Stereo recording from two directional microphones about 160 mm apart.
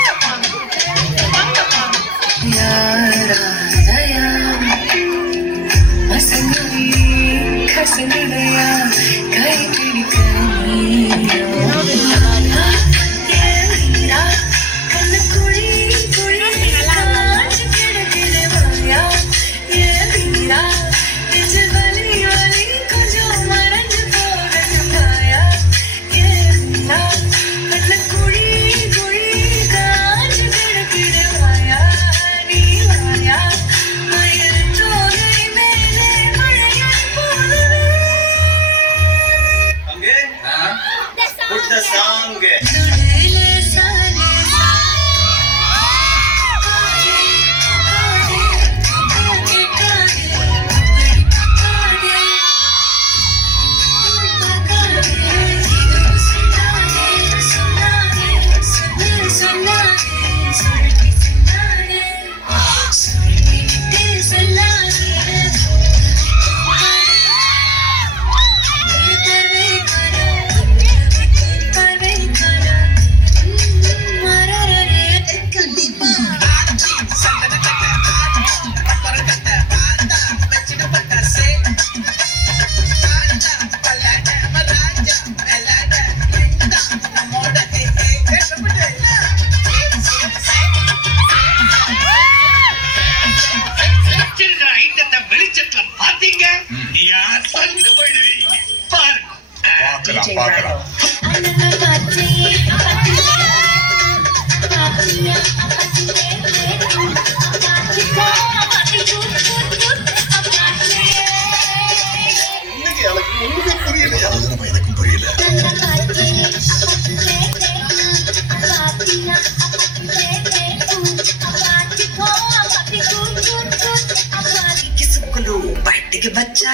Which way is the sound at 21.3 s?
15° left (ahead or behind).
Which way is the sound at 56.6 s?
20° left (ahead or behind).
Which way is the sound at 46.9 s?
90° left.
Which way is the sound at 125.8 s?
25° left (ahead or behind).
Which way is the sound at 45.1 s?
90° left.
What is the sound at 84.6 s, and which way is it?
Music, 20° left (ahead or behind).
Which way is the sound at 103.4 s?
90° left.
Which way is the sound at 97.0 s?
25° left (ahead or behind).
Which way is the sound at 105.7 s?
25° left (ahead or behind).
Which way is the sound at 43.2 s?
20° left (ahead or behind).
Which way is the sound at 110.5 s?
30° left (ahead or behind).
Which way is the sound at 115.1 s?
20° left (ahead or behind).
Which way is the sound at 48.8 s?
20° left (ahead or behind).